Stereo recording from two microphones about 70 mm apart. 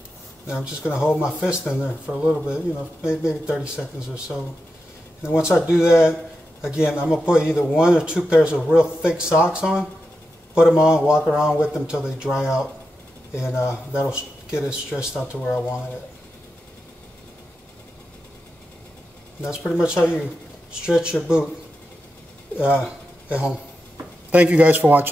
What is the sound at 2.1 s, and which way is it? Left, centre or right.
Speech, centre.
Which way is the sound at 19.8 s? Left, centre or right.
Centre.